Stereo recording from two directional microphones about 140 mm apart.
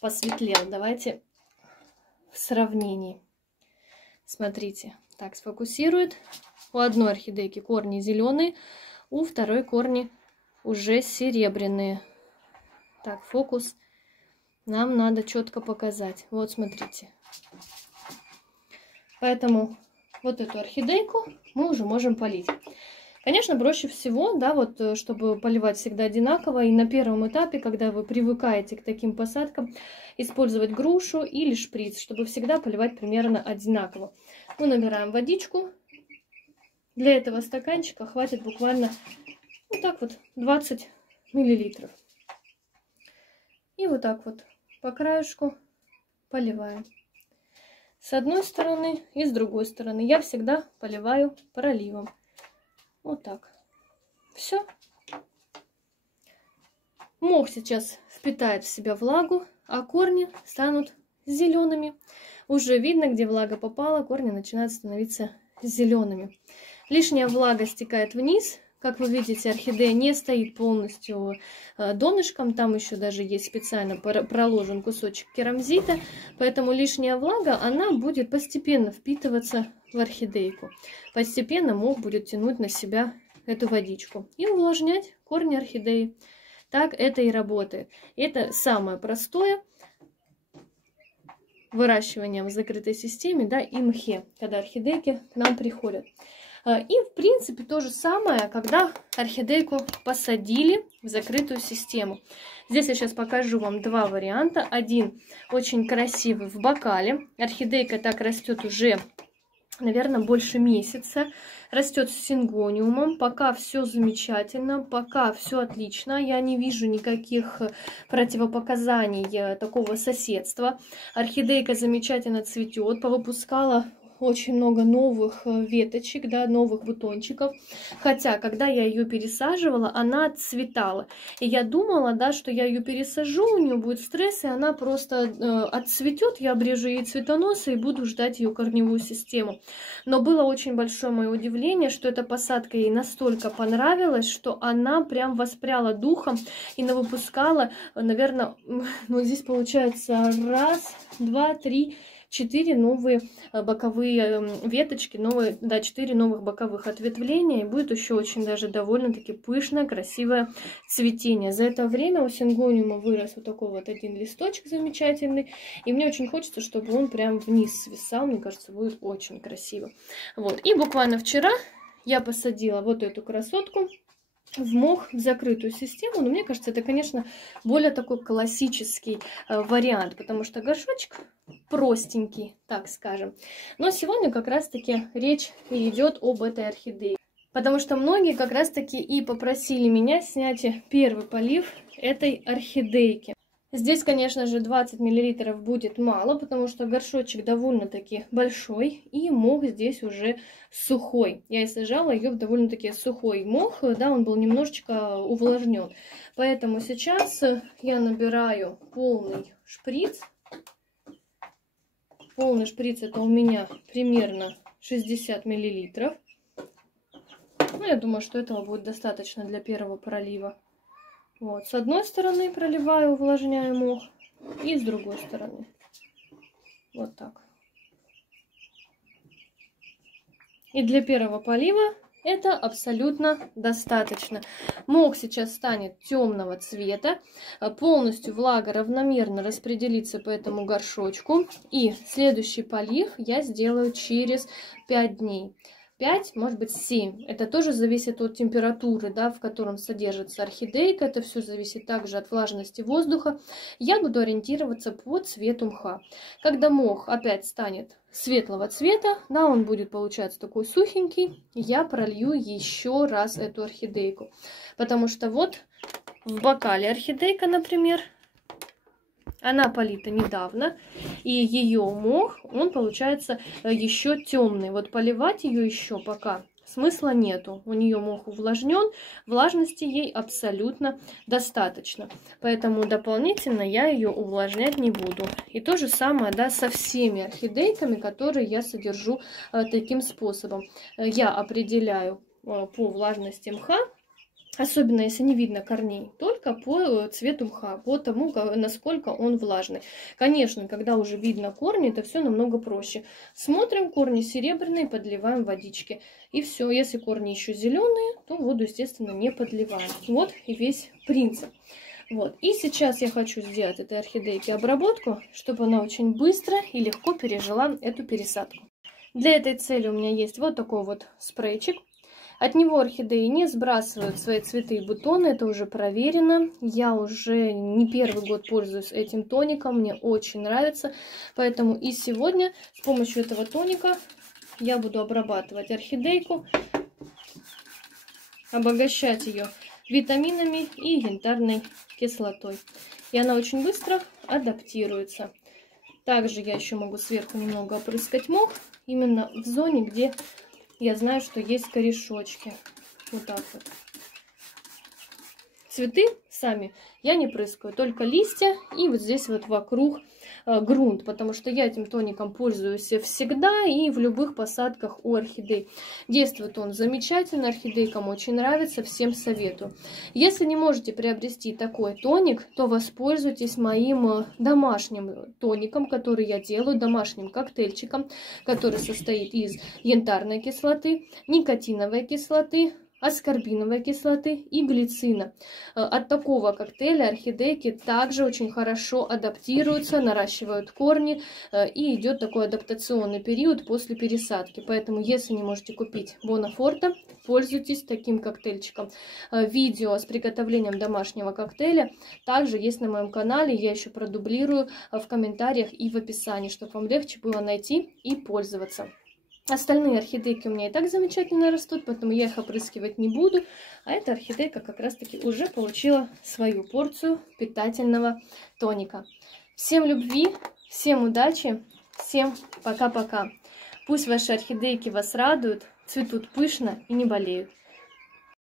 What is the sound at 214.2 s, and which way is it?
Speech, 60° left (ahead or behind).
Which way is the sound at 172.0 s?
25° left (ahead or behind).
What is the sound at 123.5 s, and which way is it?
Speech, 45° left (ahead or behind).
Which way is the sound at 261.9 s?
30° left (ahead or behind).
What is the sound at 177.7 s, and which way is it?
Speech, 35° left (ahead or behind).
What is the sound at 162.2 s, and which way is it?
Speech, 55° left (ahead or behind).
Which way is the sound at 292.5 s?
70° left (ahead or behind).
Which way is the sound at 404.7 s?
30° left (ahead or behind).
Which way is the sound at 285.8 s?
25° left (ahead or behind).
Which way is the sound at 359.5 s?
55° left (ahead or behind).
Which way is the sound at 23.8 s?
45° left (ahead or behind).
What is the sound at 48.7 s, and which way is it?
Speech, 40° left (ahead or behind).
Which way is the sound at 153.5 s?
30° left (ahead or behind).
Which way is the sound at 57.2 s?
55° left (ahead or behind).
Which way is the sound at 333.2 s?
60° left (ahead or behind).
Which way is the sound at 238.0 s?
35° left (ahead or behind).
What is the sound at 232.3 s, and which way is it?
Speech, 40° left (ahead or behind).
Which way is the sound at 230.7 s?
55° left (ahead or behind).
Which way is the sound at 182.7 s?
45° left (ahead or behind).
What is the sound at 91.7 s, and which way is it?
Speech, 55° left (ahead or behind).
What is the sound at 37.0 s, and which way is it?
Speech, 65° left (ahead or behind).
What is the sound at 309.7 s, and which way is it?
Speech, 80° left.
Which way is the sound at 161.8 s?
35° left (ahead or behind).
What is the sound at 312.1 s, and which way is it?
Speech, 60° left (ahead or behind).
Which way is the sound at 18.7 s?
60° left (ahead or behind).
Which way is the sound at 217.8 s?
45° left (ahead or behind).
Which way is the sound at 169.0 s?
20° left (ahead or behind).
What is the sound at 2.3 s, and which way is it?
Speech, 50° left (ahead or behind).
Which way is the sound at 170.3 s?
5° left (ahead or behind).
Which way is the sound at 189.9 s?
50° left (ahead or behind).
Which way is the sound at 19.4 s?
60° left (ahead or behind).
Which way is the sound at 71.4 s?
55° left (ahead or behind).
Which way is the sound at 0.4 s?
55° left (ahead or behind).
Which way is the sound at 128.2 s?
20° left (ahead or behind).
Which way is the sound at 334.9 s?
50° left (ahead or behind).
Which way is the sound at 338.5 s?
65° left (ahead or behind).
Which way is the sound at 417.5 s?
30° left (ahead or behind).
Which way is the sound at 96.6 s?
50° left (ahead or behind).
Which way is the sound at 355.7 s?
60° left (ahead or behind).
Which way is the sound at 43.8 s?
50° left (ahead or behind).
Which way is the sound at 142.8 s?
15° left (ahead or behind).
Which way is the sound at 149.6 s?
45° left (ahead or behind).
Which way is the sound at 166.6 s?
60° left (ahead or behind).